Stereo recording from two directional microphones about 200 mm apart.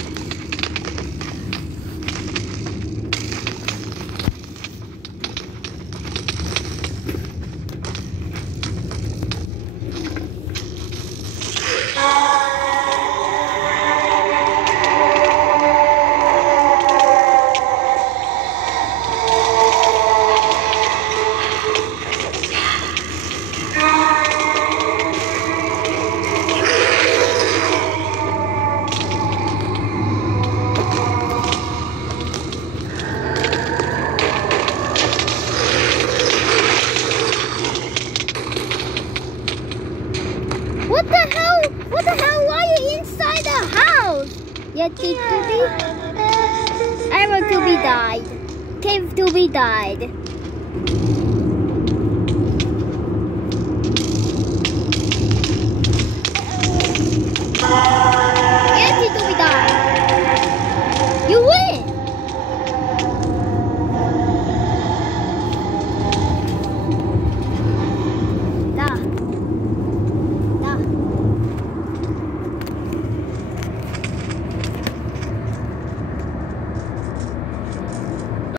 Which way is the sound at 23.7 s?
50° right (ahead or behind).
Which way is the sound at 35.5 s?
50° right (ahead or behind).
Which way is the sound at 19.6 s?
45° right (ahead or behind).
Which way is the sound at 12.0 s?
50° right (ahead or behind).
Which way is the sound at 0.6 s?
55° right (ahead or behind).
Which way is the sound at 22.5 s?
50° right (ahead or behind).